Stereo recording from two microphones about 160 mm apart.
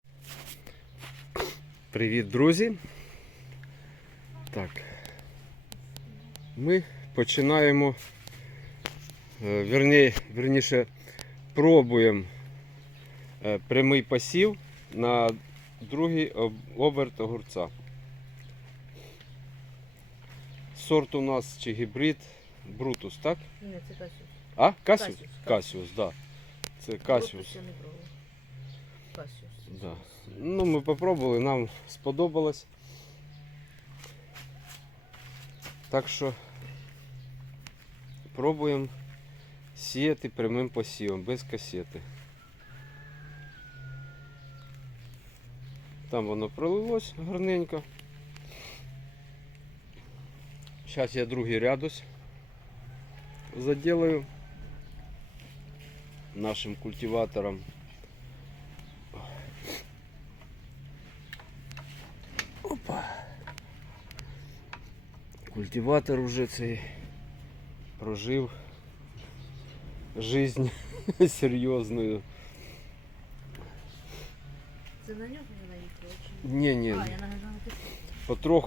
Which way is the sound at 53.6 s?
10° left (ahead or behind).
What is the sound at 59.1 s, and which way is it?
Dog, 10° left (ahead or behind).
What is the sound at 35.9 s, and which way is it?
Speech, 15° left (ahead or behind).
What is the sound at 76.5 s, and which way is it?
Speech, 20° left (ahead or behind).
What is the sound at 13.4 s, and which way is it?
Speech, 10° left (ahead or behind).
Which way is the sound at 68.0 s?
15° left (ahead or behind).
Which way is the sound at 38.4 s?
10° left (ahead or behind).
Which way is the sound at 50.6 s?
5° left (ahead or behind).